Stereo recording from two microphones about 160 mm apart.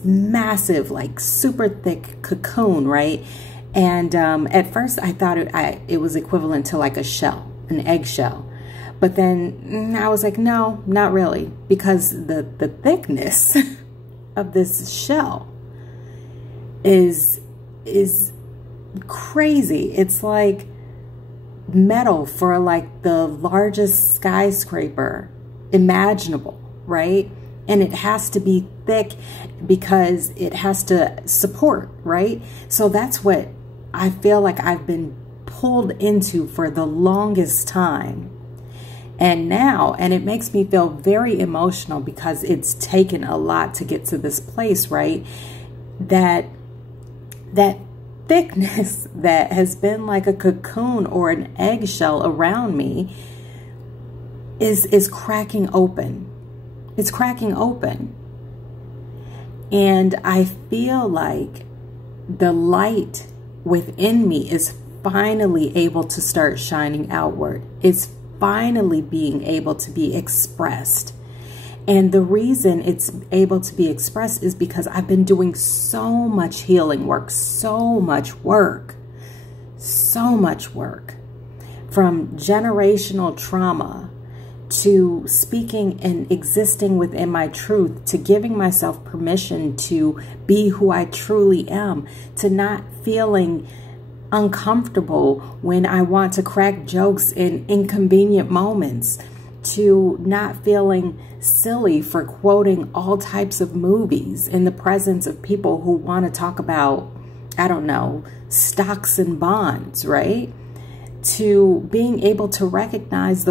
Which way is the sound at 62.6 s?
15° right (ahead or behind).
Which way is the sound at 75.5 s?
20° right (ahead or behind).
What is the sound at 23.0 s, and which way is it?
A woman's voice, 15° right (ahead or behind).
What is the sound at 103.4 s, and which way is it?
Speech, 40° right (ahead or behind).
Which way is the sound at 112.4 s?
20° right (ahead or behind).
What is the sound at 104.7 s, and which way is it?
A woman's voice, 15° right (ahead or behind).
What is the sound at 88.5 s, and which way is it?
A woman's voice, 20° right (ahead or behind).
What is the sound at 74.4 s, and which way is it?
A woman's voice, 40° right (ahead or behind).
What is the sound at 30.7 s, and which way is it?
A woman's voice, 20° right (ahead or behind).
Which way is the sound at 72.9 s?
40° right (ahead or behind).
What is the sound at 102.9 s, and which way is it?
A woman's voice, 20° right (ahead or behind).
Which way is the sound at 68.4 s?
20° right (ahead or behind).